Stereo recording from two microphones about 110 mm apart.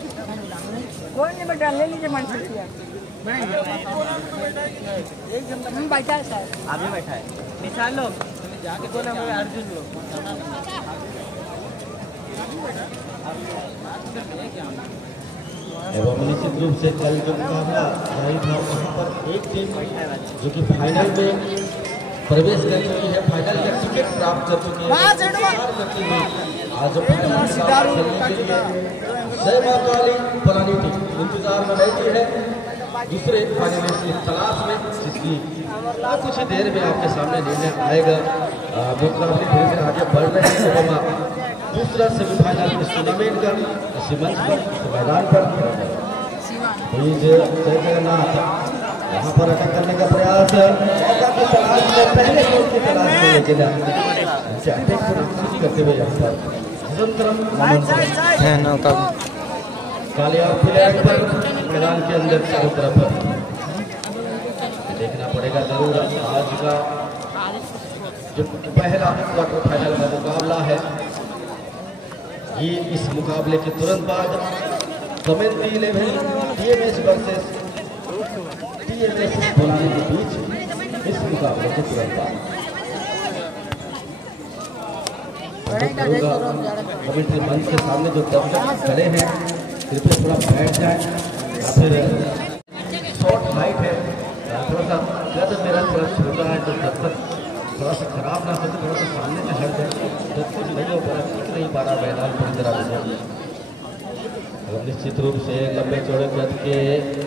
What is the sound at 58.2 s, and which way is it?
Speech, 40° left (ahead or behind).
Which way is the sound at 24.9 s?
30° left (ahead or behind).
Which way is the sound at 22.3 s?
20° left (ahead or behind).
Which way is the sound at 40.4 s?
30° right (ahead or behind).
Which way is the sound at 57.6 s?
25° left (ahead or behind).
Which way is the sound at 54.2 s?
25° right (ahead or behind).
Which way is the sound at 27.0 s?
25° left (ahead or behind).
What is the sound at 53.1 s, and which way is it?
A man's voice, 30° left (ahead or behind).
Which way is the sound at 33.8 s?
15° left (ahead or behind).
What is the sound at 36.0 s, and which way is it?
A man's voice, 5° left (ahead or behind).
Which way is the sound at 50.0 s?
25° right (ahead or behind).